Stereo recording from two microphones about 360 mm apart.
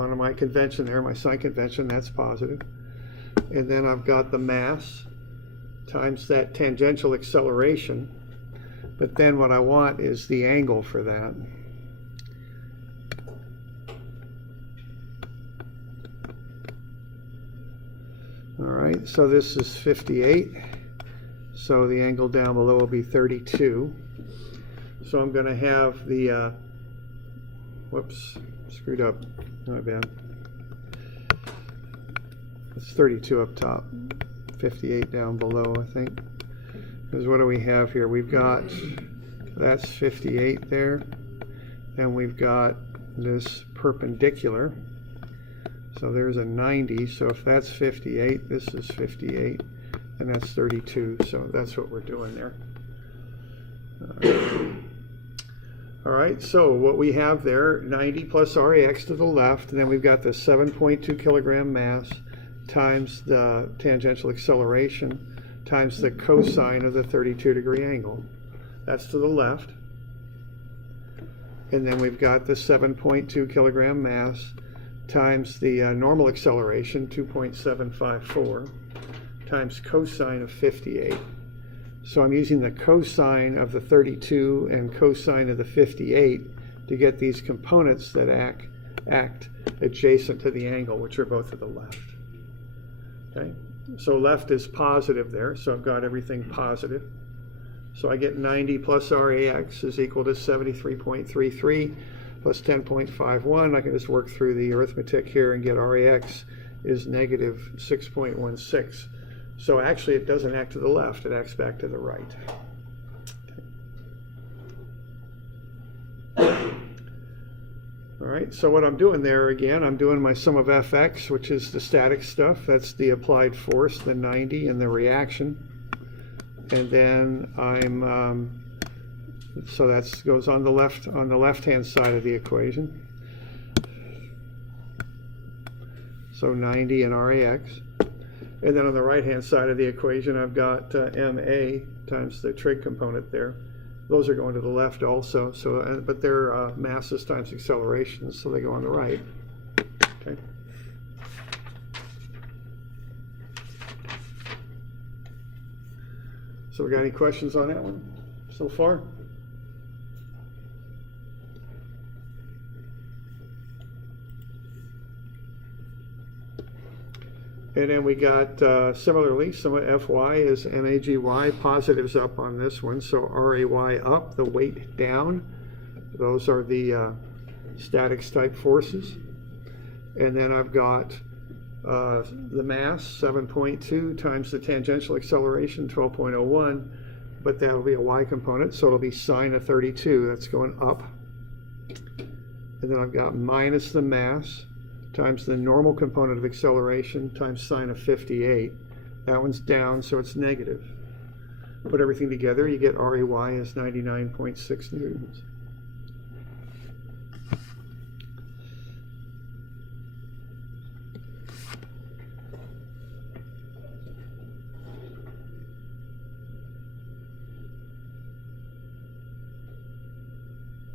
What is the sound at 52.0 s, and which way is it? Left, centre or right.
Speech, right.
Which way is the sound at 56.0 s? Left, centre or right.
Right.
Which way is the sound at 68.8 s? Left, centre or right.
Right.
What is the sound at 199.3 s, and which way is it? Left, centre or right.
Speech, right.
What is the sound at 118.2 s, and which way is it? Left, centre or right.
Speech, right.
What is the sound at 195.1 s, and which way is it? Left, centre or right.
Speech, right.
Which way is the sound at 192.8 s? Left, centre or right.
Right.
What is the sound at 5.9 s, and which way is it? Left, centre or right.
Speech, right.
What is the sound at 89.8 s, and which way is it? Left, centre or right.
Speech, right.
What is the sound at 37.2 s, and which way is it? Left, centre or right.
Speech, right.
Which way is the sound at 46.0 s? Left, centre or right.
Right.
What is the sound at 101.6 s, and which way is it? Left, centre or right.
Speech, right.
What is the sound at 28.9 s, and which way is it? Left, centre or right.
Speech, right.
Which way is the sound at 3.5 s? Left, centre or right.
Right.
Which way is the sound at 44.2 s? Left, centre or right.
Right.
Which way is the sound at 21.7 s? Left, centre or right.
Right.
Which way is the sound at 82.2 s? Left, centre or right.
Right.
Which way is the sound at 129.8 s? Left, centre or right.
Right.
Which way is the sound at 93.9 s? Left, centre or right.
Right.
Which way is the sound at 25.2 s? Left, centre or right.
Right.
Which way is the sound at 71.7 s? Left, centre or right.
Right.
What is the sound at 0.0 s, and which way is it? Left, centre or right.
Speech, right.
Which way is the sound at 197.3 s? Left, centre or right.
Right.